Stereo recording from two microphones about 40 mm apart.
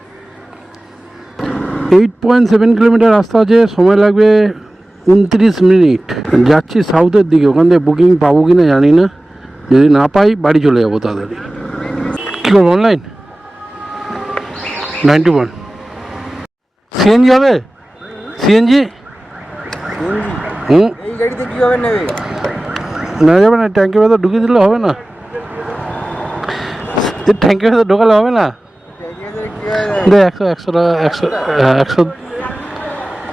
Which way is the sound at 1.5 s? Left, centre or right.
Centre.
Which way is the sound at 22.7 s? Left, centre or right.
Centre.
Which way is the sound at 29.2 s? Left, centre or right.
Left.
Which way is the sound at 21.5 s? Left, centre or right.
Left.